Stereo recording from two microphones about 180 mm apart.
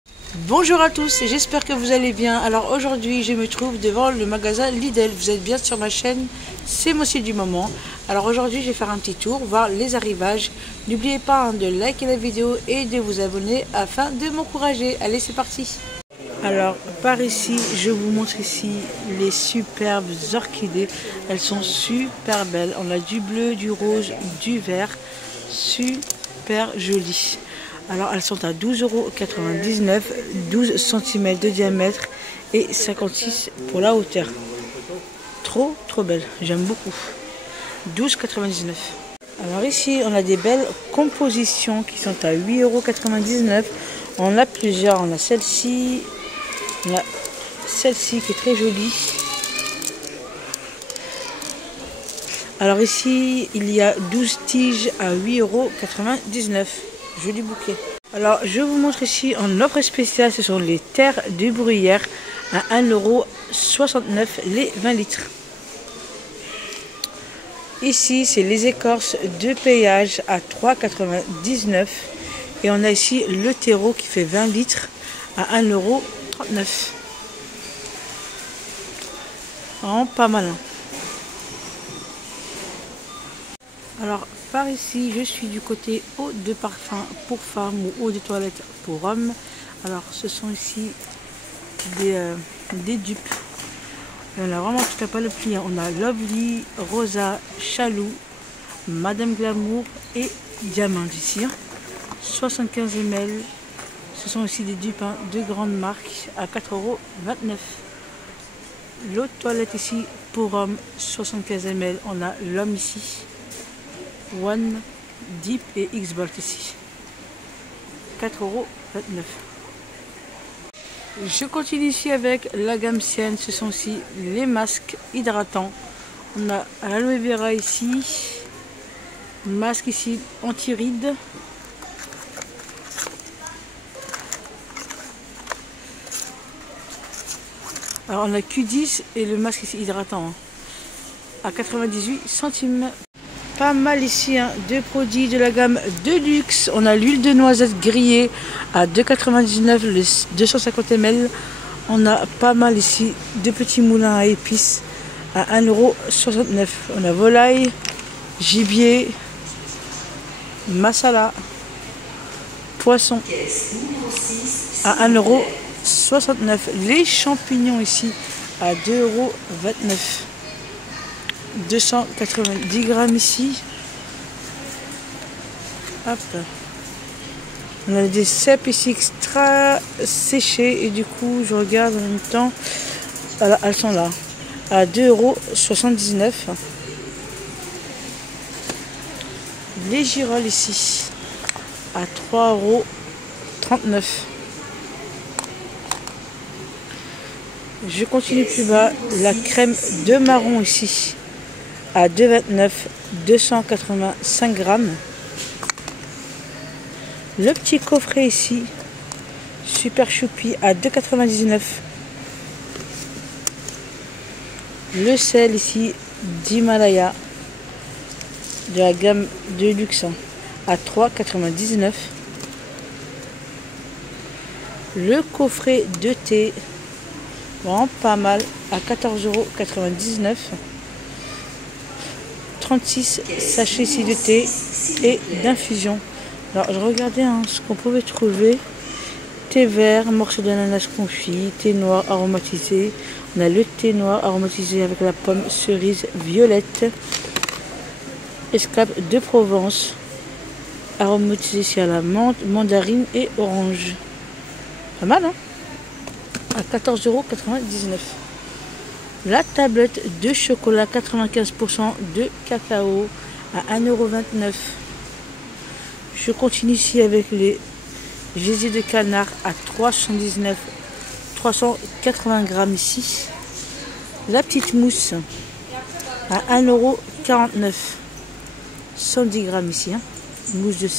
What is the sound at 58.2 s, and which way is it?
Speech, 5° right (ahead or behind).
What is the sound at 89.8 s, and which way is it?
Speech, 5° right (ahead or behind).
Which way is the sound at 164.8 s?
10° left (ahead or behind).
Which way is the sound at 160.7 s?
20° left (ahead or behind).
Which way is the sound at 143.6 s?
5° left (ahead or behind).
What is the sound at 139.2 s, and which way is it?
Speech, 5° right (ahead or behind).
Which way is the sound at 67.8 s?
5° right (ahead or behind).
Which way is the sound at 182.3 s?
5° right (ahead or behind).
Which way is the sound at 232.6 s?
Centre (ahead or behind).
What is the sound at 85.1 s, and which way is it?
Speech, 5° right (ahead or behind).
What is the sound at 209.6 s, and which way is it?
Speech, 10° left (ahead or behind).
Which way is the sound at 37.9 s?
5° right (ahead or behind).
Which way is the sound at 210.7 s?
10° left (ahead or behind).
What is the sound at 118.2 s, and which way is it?
Speech, 5° left (ahead or behind).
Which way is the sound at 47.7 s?
5° right (ahead or behind).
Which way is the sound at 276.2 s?
15° left (ahead or behind).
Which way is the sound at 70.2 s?
Centre (ahead or behind).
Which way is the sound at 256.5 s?
Centre (ahead or behind).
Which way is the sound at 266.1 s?
10° left (ahead or behind).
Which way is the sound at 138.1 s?
Centre (ahead or behind).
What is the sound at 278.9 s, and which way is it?
Speech, 15° left (ahead or behind).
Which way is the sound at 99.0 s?
Centre (ahead or behind).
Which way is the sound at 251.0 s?
5° right (ahead or behind).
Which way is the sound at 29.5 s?
15° right (ahead or behind).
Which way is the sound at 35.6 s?
10° left (ahead or behind).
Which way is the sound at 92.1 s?
5° left (ahead or behind).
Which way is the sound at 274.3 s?
15° left (ahead or behind).